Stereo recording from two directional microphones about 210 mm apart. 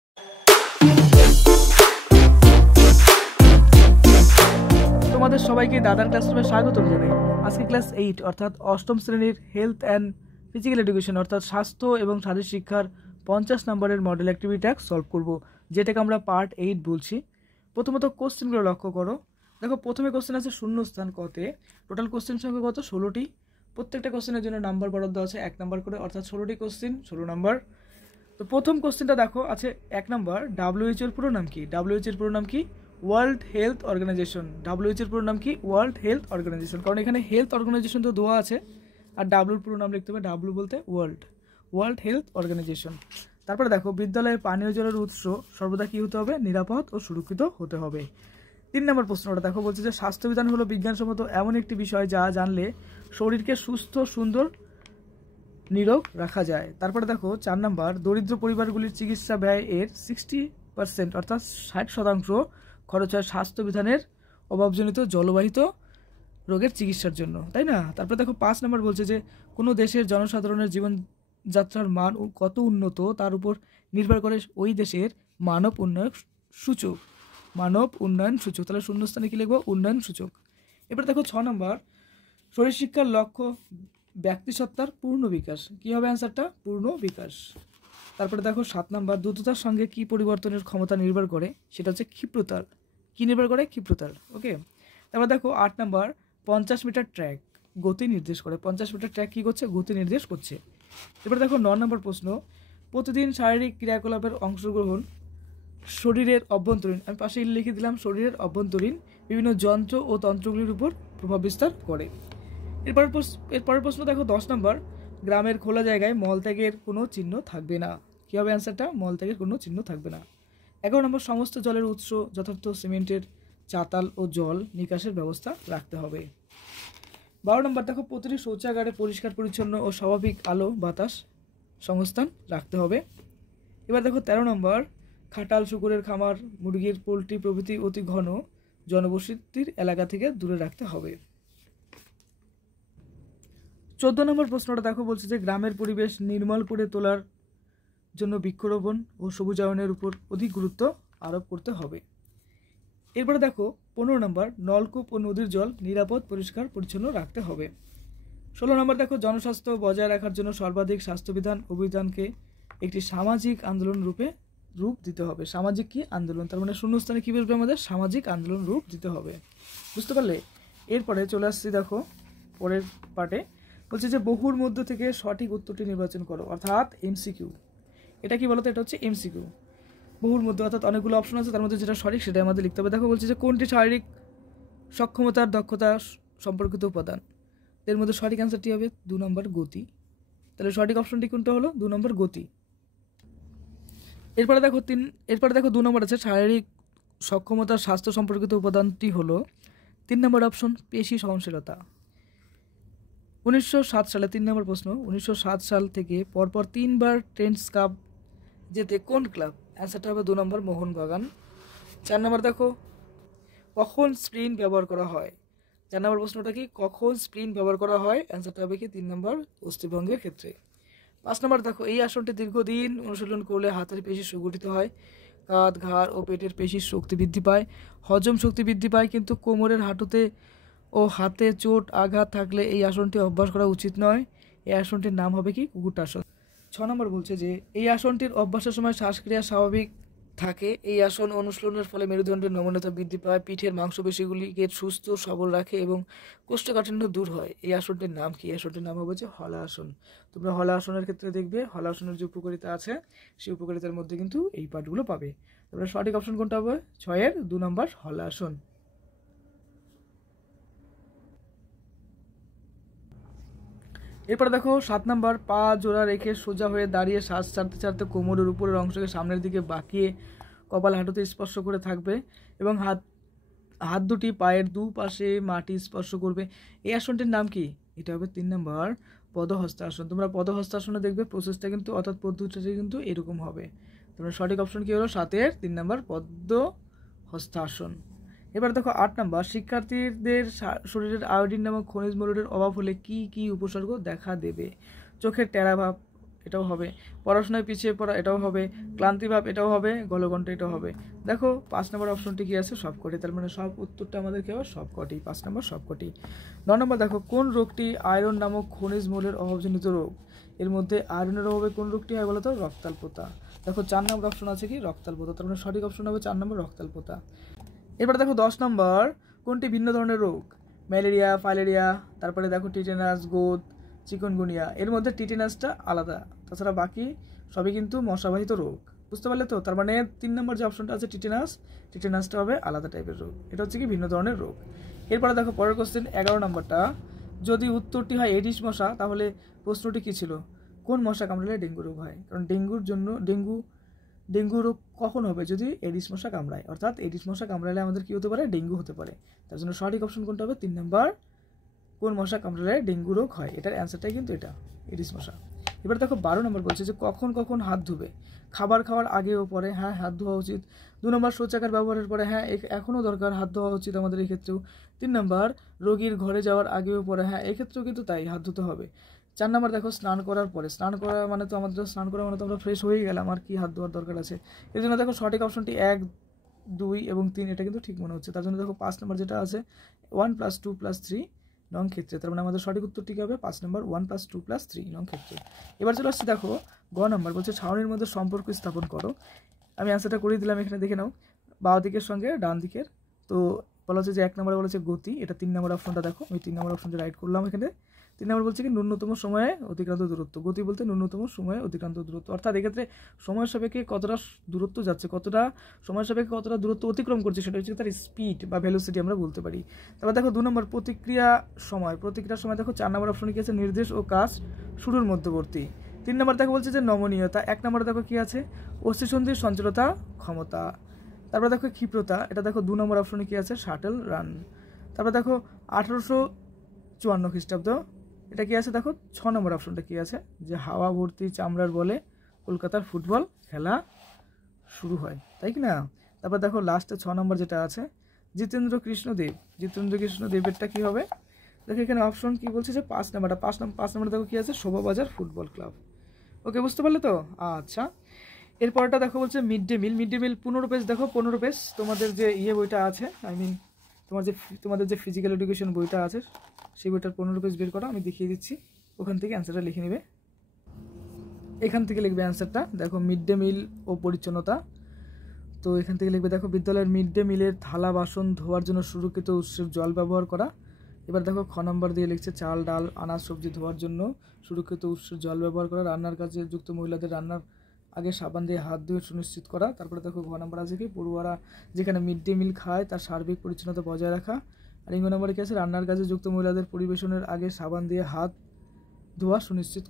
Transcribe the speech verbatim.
তোমাদের সবাইকে দাদার ক্লাসরুমে স্বাগতম জানাই। আজকে ক্লাস এইট অর্থাৎ অষ্টম শ্রেণীর হেলথ অ্যান্ড ফিজিক্যাল এডুকেশন অর্থাৎ স্বাস্থ্য এবং শারীরিক শিক্ষার পঞ্চাশ নম্বরের মডেল অ্যাক্টিভিটি ট্যাক্স সলভ করব, যেটাকে আমরা পার্ট এইট বলছি। প্রথমত কোশ্চেনগুলো লক্ষ্য করো। দেখো, প্রথমে কোশ্চেন আছে শূন্যস্থান কতে। টোটাল কোশ্চেন সংখ্যা কত? ষোলোটি। প্রত্যেকটা কোশ্চেনের জন্য নাম্বার বরাদ্দ আছে এক নাম্বার করে, অর্থাৎ ষোলোটি কোশ্চেন ষোলো নাম্বার। তো প্রথম কোশ্চেনটা দেখো আছে এক নাম্বার, ডাব্লিউএইচও এর পুরো নাম কি? ডাব্লিউএইচও এর পুরো নাম কি? World health organisation. ডাব্লিউএইচও এর পুরো নাম কি? World health organisation. কারণ এখানে হেলথ অর্গানাইজেশন তো দেওয়া আছে, আর ডাব্লিউর পুরো নাম লিখতে হবে, ডাব্লিউ বলতে ওয়ার্ল্ড, ওয়ার্ল্ড হেলথ অর্গানাইজেশন। তারপরে দেখো, বিদ্যালয়ে পানীয় জলের উৎস সর্বদা কী হতে হবে? নিরাপদ ও সুরক্ষিত হতে হবে। তিন নম্বর প্রশ্নটা দেখো, বলছে যে স্বাস্থ্যবিধান হলো বিজ্ঞানসম্মত এমন একটি বিষয় যা জানলে শরীরকে সুস্থ, সুন্দর, নিরোগ রাখা যায়। তারপরে দেখো চার নম্বর, দরিদ্র পরিবারগুলির চিকিৎসা ব্যয় এর সিক্সটি পার্সেন্ট অর্থাৎ ষাট শতাংশ খরচ হয় স্বাস্থ্যবিধানের অভাবজনিত জলবাহিত রোগের চিকিৎসার জন্য, তাই না? তারপরে দেখো পাঁচ নম্বর বলছে যে কোনো দেশের জনসাধারণের জীবনযাত্রার মান কত উন্নত তার উপর নির্ভর করে ওই দেশের মানব উন্নয়ন সূচক। মানব উন্নয়ন সূচক, তাহলে শূন্যস্থানে কী লিখবো? উন্নয়ন সূচক। এবার দেখো ছ নম্বর, শরীর শিক্ষার লক্ষ্য ব্যক্তিসত্তার পূর্ণ বিকাশ। কী হবে অ্যান্সারটা? পূর্ণ বিকাশ। তারপরে দেখো সাত নম্বর, দ্রুততার সঙ্গে কী পরিবর্তনের ক্ষমতা নির্ভর করে? সেটা হচ্ছে ক্ষিপ্রতার। কী নির্ভর করে? ক্ষিপ্রতার। ওকে। তারপর দেখো আট নম্বর, পঞ্চাশ মিটার ট্র্যাক গতি নির্দেশ করে। পঞ্চাশ মিটার ট্র্যাক কী করছে? গতি নির্দেশ করছে। এবার দেখো ন নম্বর প্রশ্ন, প্রতিদিন শারীরিক ক্রিয়াকলাপের অংশগ্রহণ শরীরের অভ্যন্তরীণ, আমি পাশে লিখে দিলাম শরীরের অভ্যন্তরীণ বিভিন্ন যন্ত্র ও তন্ত্রগুলির উপর প্রভাব বিস্তার করে। এরপরের প্রশ্ন এরপরের প্রশ্ন দেখো দশ নম্বর, গ্রামের খোলা জায়গায় মলত্যাগের কোনো চিহ্ন থাকবে না। কী হবে অ্যান্সারটা? মলত্যাগের কোনো চিহ্ন থাকবে না। এগারো নম্বর, সমস্ত জলের উৎস যথার্থ সিমেন্টের চাতাল ও জল নিকাশের ব্যবস্থা রাখতে হবে। বারো নম্বর দেখো, প্রতিটি শৌচাগারে পরিষ্কার পরিচ্ছন্ন ও স্বাভাবিক আলো বাতাস সংস্থান রাখতে হবে। এবার দেখো তেরো নম্বর, খাটাল, শুকুরের খামার, মুরগির, পোলট্রি প্রভৃতি অতি ঘন জনবসতির এলাকা থেকে দূরে রাখতে হবে। চোদ্দ নম্বর প্রশ্নটা দেখো, বলছে যে গ্রামের পরিবেশ নির্মল করে তোলার জন্য বৃক্ষরোপণ ও সবুজায়নের উপর অধিক গুরুত্ব আরোপ করতে হবে। এরপরে দেখো পনেরো নম্বর, নলকূপ ও নদীর জল নিরাপদ, পরিষ্কার পরিচ্ছন্ন রাখতে হবে। ষোলো নম্বর দেখো, জনস্বাস্থ্য বজায় রাখার জন্য সর্বাধিক স্বাস্থ্যবিধান অভিযানকে একটি সামাজিক আন্দোলন রূপে রূপ দিতে হবে। সামাজিক কি আন্দোলন? তার মানে শূন্যস্থানে কী বলবে? আমাদের সামাজিক আন্দোলন রূপ দিতে হবে। বুঝতে পারলে? এরপরে চলে আসছি দেখো পরের পার্টে, বলছে যে বহুর মধ্যে থেকে সঠিক উত্তরটি নির্বাচন করো, অর্থাৎ এমসিকিউ। এটা কি বলতো? এটা হচ্ছে এমসিকিউ। বহুর মধ্যে অর্থাৎ অনেকগুলো অপশন আছে, তার মধ্যে যেটা সঠিক সেটাই আমাদের লিখতে হবে। দেখো বলছে যে কোনটি শারীরিক সক্ষমতার দক্ষতা সম্পর্কিত উপাদান? এর মধ্যে সঠিক অ্যান্সারটি হবে দু নম্বর, গতি। তাহলে সঠিক অপশনটি কোনটা হলো? দু নম্বর, গতি। এরপরে দেখো তিন এরপরে দেখো দু নম্বর আছে শারীরিক সক্ষমতার স্বাস্থ্য সম্পর্কিত উপাদানটি হলো তিন নম্বর অপশন, পেশি সহনশীলতা। উনিশশো সাত সালে তিন নম্বর প্রশ্ন, উনিশশো সাত সাল থেকে পরপর তিনবার টেনিস কাপ জেতে কোন ক্লাব? অ্যান্সারটা হবে দু নম্বর, মোহনবাগান। চার নম্বর দেখো, কখন স্প্রিন ব্যবহার করা হয়? চার নম্বর প্রশ্নটা কি? কখন স্প্রিন ব্যবহার করা হয়? অ্যান্সারটা হবে কি? তিন নম্বর, অস্থিভঙ্গের ক্ষেত্রে। পাঁচ নম্বর দেখো, এই আসনটি দীর্ঘদিন অনুশীলন করলে হাতের পেশি সুগঠিত হয়, কাঁধ, ঘাড় ও পেটের পেশির শক্তি বৃদ্ধি পায়, হজম শক্তি বৃদ্ধি পায়, কিন্তু কোমরের, হাঁটুতে ও হাতে চোট আঘাত থাকলে এই আসনটি অভ্যাস করা উচিত নয়। এই আসনটির নাম হবে কি? কুকুটাসন। ছ নম্বর বলছে যে এই আসনটির অভ্যাসের সময় শ্বাসক্রিয়া স্বাভাবিক থাকে। এই আসন অনুশীলনের ফলে মেরুদণ্ডের নমনীয়তা বৃদ্ধি পায়, পিঠের মাংসপেশিগুলিকে সুস্থ সবল রাখে এবং কোষ্ঠকাঠিন্য দূর হয়। এই আসনটির নাম কি? এই আসনটির নাম হবে যে হলা আসন। তোমরা হলা আসনের ক্ষেত্রে দেখবে হলা আসনের যে উপকারিতা আছে সেই উপকারিতার মধ্যে কিন্তু এই পার্টগুলো পাবে। তোমরা সঠিক অপশন কোনটা হবে? ছয়ের দু নম্বর, হলা আসন। এরপরে দেখো সাত নাম্বার, পা জোড়া রেখে সোজা হয়ে দাঁড়িয়ে শ্বাস ছাড়তে ছাড়তে কোমরের উপরের অংশকে সামনের দিকে বাঁকিয়ে কপাল হাঁটুতে স্পর্শ করে থাকবে এবং হাত হাত দুটি পায়ের দুপাশে মাটি স্পর্শ করবে। এই আসনটির নাম কি? এটা হবে তিন নাম্বার পদহস্তাসন। তোমরা পদহস্তাসনে দেখবে প্রসেসটা কিন্তু অর্থাৎ পদ্ধতিটা কিন্তু এরকম হবে। তোমরা সঠিক অপশন কি হলো? সাতের তিন নাম্বার পদ্মহস্তাসন। এবার দেখো আট নাম্বার, শিক্ষার্থীদের শরীরের আয়োডিন নামক খনিজ মৌলের অভাব হলে কি কি উপসর্গ দেখা দেবে? চোখের টেরা ভাব, এটাও হবে। পড়াশোনায় পিছিয়ে পড়া, এটাও হবে। ক্লান্তি ভাব, এটাও হবে। গলকণ্ঠ, এটাও হবে। দেখো পাঁচ নম্বর অপশনটি কি আছে? সবকটি। তার মানে সব উত্তরটা আমাদের কি হবে? সবকটি। পাঁচ নম্বর সবকটি। নয় নম্বর দেখো, কোন রোগটি আয়রন নামক খনিজ মৌলের অভাবজনিত রোগ? এর মধ্যে আয়রনের অভাবে কোন রোগটি হয় বলতো? রক্তাল্পতা। দেখো চার নম্বর অপশন আছে কি? রক্তাল্পতা। তার মানে সঠিক অপশন হবে চার নম্বর রক্তাল্পতা। এরপরে দেখো দশ নম্বর, কোনটি ভিন্ন ধরনের রোগ? ম্যালেরিয়া, ফাইলেরিয়া, তারপরে দেখো টিটেনাস, গোদ, চিকনগুনিয়া। এর মধ্যে টিটেনাসটা আলাদা, তাছাড়া বাকি সবই কিন্তু মশাবাহিত রোগ। বুঝতে পারলে তো? তার মানে তিন নম্বর যে অপশনটা আছে টিটেনাস, টিটেনাসটা হবে আলাদা টাইপের রোগ। এটা হচ্ছে কি ভিন্ন ধরনের রোগ। এরপরে দেখো পরের কোশ্চেন এগারো নম্বরটা, যদি উত্তরটি হয় এডিস মশা তাহলে প্রশ্নটি কি ছিল? কোন মশা কামড়ালে ডেঙ্গু রোগ হয়? কারণ ডেঙ্গুর জন্য ডেঙ্গু ডেঙ্গু রোগ কখন হবে? যদি এডিস মশা কামড়ায়, অর্থাৎ এডিস মশা কামড়ালে আমাদের কি হতে পারে? ডেঙ্গু হতে পারে। তার জন্য সঠিক অপশন কোনটা হবে? তিন নম্বর, কোন মশা কামড়ালে ডেঙ্গু রোগ হয়। এটার অ্যান্সারটাই কিন্তু এটা, এডিস মশা। এবার দেখো বারো নম্বর বলছে যে কখন কখন হাত ধুবে? খাবার খাওয়ার আগেও পরে, হ্যাঁ হাত ধোয়া উচিত। দু নম্বর, শৌচাগার ব্যবহারের পরে, হ্যাঁ এখনও দরকার, হাত ধোয়া উচিত আমাদের এই ক্ষেত্রেও। তিন নম্বর, রোগীর ঘরে যাওয়ার আগেও পরে, হ্যাঁ এক্ষেত্রেও কিন্তু তাই, হাত ধুতে হবে। চার নম্বর দেখো, স্নান করার পরে। স্নান করা মানে তো আমাদের স্নান করা মানে তো আমরা ফ্রেশ হয়ে গেলাম, আর কি হাত ধোয়ার দরকার আছে? এই জন্য দেখো সঠিক অপশনটি এক, দুই এবং তিন, এটা কিন্তু ঠিক মনে হচ্ছে। তার জন্য দেখো পাঁচ নম্বর যেটা আছে one plus two plus three নং ক্ষেত্রে, তার মানে আমাদের সঠিক উত্তরটি হবে পাঁচ নম্বর one plus two plus three নং ক্ষেত্রে। এবার চলে আসছে দেখো গ নম্বর, বলছে ছাউনির মধ্যে সম্পর্ক স্থাপন করো। আমি অ্যান্সারটা করে দিলাম, এখানে দেখে নাও, বাঁ দিকের সঙ্গে ডান দিকের। তো বলা হচ্ছে যে এক নম্বরে বলেছে গতি, এটা তিন নম্বর অপশনটা দেখো, আমি তিন নম্বর অপশনটা রাইট করলাম এখানে। তিন নম্বর বলছে কি ন্যূনতম সময়ে অতিক্রান্ত দূরত্ব। গতি বলতে ন্যূনতম সময়ে অতিক্রান্ত দূরত্ব, অর্থাৎ এক্ষেত্রে সময় সাপেক্ষে কতটা দূরত্ব যাচ্ছে, কতটা সময় সাপেক্ষে কতটা দূরত্ব অতিক্রম করছে, সেটা হচ্ছে তার স্পিড বা ভেলোসিটি আমরা বলতে পারি। তারপর দেখো দু নম্বর, প্রতিক্রিয়া সময়। প্রতিক্রিয়ার সময় দেখো চার নম্বর অপশনে কি আছে? নির্দেশ ও কাজ শুরুর মধ্যবর্তী। তিন নম্বর দেখো বলছে যে নমনীয়তা। এক নম্বরে দেখো কি আছে? অস্থিসন্ধির সঞ্চালতা ক্ষমতা। তারপর দেখো ক্ষিপ্রতা, এটা দেখো দু নম্বর অপশনে কি আছে? Shuttle run. তারপর দেখো আঠারোশো চুয়ান্ন খ্রিস্টাব্দ, এটা কি আছে? দেখো ছ নম্বর অপশনটা কি আছে? যে হাওয়া ভর্তি চামড়ার বলে কলকাতার ফুটবল খেলা শুরু হয়, তাই কি না? তারপর দেখো লাস্টে ছ নম্বর যেটা আছে, জিতেন্দ্র কৃষ্ণদেব। জিতেন্দ্র কৃষ্ণদেবেরটা কি হবে? দেখো এখানে অপশন কি বলছে যে পাঁচ নম্বরটা, পাঁচ নম্বর পাঁচ নম্বরে দেখো কি আছে? Shobhabazar football club. ওকে, বুঝতে পারলে তো? আচ্ছা, এরপরটা দেখো বলছে mid day meal. Mid day meal পনেরো পেজ, দেখো পনেরো পেজ তোমাদের যে ইয়ে বইটা আছে, আই মিন তোমার যে তোমাদের যে ফিজিক্যাল এডুকেশন বইটা আছে সেই বইটার পনেরো পেজ বের করা, আমি দেখিয়ে দিচ্ছি। ওখান থেকে অ্যান্সারটা লিখে নেবে, এখান থেকে লিখবে অ্যান্সারটা। দেখো মিড ডে মিল ও পরিচ্ছন্নতা, তো এখান থেকে লিখবে দেখো বিদ্যালয়ের মিড ডে মিলের থালা বাসন ধোয়ার জন্য সুরক্ষিত উৎসের জল ব্যবহার করা। এবার দেখো খ নম্বর দিয়ে লিখছে চাল ডাল আনাজ সবজি ধোয়ার জন্য সুরক্ষিত উৎসের জল ব্যবহার করা। রান্নার কাজে যুক্ত মহিলাদের রান্নার আগে সাবান দিয়ে হাত ধুয়ে সুনিশ্চিত করা। তারপরে দেখো ঘ নম্বর আছে কি? পড়ুয়ারা যেখানে মিড ডে মিল খায় তার সার্বিক পরিচ্ছন্নতা বজায় রাখা। আর ইঙ্গ নম্বরে কি আছে? রান্নার কাজে যুক্ত মহিলাদের পরিবেশনের আগে সাবান দিয়ে হাত ধোয়া সুনিশ্চিত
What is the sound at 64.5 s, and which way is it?
Speech, 20° left (ahead or behind).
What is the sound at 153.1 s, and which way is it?
Speech, 35° left (ahead or behind).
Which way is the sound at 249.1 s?
15° left (ahead or behind).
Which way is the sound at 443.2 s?
10° left (ahead or behind).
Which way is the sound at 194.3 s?
35° left (ahead or behind).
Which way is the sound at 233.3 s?
40° left (ahead or behind).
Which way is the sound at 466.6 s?
10° left (ahead or behind).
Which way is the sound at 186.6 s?
40° left (ahead or behind).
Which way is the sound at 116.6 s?
40° left (ahead or behind).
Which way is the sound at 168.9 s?
25° left (ahead or behind).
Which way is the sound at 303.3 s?
Centre (ahead or behind).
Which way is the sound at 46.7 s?
10° left (ahead or behind).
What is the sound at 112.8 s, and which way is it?
Speech, 40° left (ahead or behind).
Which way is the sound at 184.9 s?
45° left (ahead or behind).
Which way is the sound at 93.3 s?
35° left (ahead or behind).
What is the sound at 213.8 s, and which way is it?
Speech, 45° left (ahead or behind).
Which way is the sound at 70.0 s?
40° left (ahead or behind).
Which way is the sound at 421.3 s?
15° left (ahead or behind).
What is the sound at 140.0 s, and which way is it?
Speech, 35° left (ahead or behind).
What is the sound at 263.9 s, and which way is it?
Speech, 10° left (ahead or behind).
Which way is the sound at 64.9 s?
35° left (ahead or behind).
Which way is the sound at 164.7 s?
20° left (ahead or behind).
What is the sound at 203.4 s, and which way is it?
Speech, 45° left (ahead or behind).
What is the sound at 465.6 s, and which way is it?
Speech, 15° left (ahead or behind).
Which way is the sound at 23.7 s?
5° left (ahead or behind).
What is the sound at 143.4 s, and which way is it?
Speech, 10° left (ahead or behind).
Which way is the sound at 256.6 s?
5° left (ahead or behind).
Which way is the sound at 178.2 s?
35° left (ahead or behind).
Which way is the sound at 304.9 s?
10° left (ahead or behind).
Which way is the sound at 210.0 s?
45° left (ahead or behind).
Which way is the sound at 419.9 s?
10° left (ahead or behind).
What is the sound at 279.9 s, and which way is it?
Speech, 5° right (ahead or behind).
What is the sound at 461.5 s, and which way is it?
Speech, 15° left (ahead or behind).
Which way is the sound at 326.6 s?
15° left (ahead or behind).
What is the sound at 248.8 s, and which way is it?
Speech, 25° left (ahead or behind).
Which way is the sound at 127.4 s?
25° left (ahead or behind).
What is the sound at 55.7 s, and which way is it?
Speech, 5° left (ahead or behind).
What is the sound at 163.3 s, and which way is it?
Speech, 35° left (ahead or behind).